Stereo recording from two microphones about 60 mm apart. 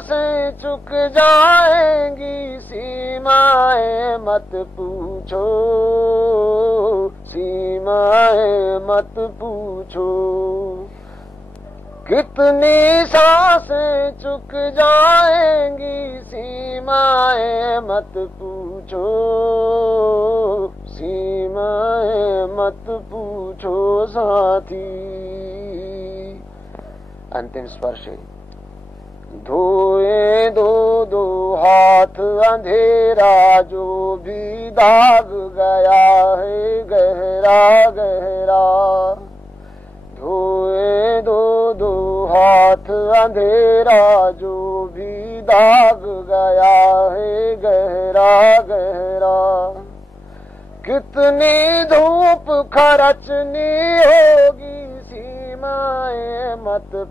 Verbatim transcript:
से चुक जाएंगी सीमाएं मत पूछो, सीमाएं मत पूछो। कितनी सांसें चुक जाएंगी सीमाएं मत पूछो, सीमाएं मत पूछो साथी। अंतिम स्पर्श है। धोए दो दो हाथ अंधेरा जो भी दाग गया है गहरा गहरा। धोए दो दो हाथ अंधेरा जो भी दाग गया है गहरा गहरा। कितनी धूप खर्चनी होगी सीमाएं मत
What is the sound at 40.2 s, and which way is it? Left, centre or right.
Mantra, left.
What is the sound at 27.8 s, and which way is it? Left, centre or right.
Speech, centre.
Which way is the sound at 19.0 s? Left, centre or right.
Left.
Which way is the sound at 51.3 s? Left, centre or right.
Left.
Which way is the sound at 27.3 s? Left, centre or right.
Left.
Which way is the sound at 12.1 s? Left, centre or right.
Left.